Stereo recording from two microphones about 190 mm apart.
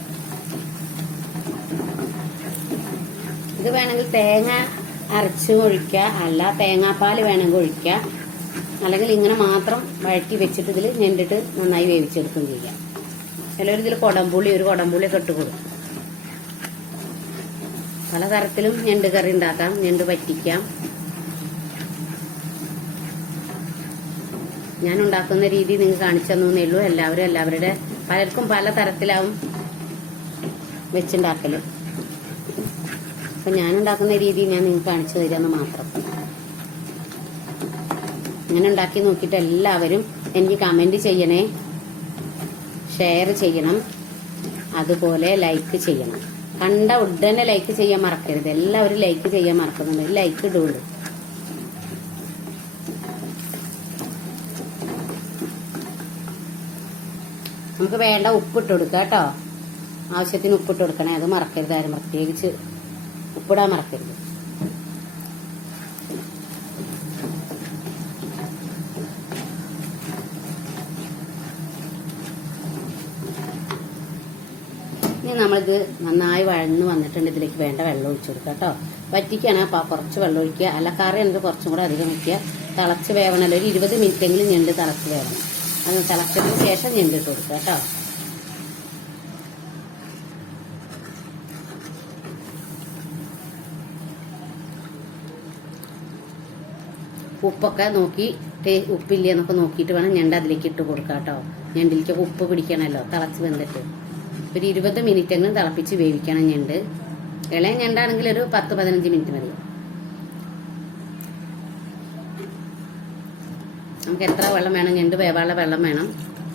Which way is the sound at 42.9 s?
40° left (ahead or behind).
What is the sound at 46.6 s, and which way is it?
A woman's voice, 35° left (ahead or behind).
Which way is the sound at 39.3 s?
40° left (ahead or behind).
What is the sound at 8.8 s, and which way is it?
A woman's voice, 30° left (ahead or behind).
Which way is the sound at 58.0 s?
20° left (ahead or behind).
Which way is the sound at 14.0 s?
45° left (ahead or behind).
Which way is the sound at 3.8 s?
35° left (ahead or behind).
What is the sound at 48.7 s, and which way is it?
A woman's voice, 35° left (ahead or behind).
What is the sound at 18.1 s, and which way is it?
Speech, 45° left (ahead or behind).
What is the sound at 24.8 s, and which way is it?
A woman's voice, 45° left (ahead or behind).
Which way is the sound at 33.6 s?
35° left (ahead or behind).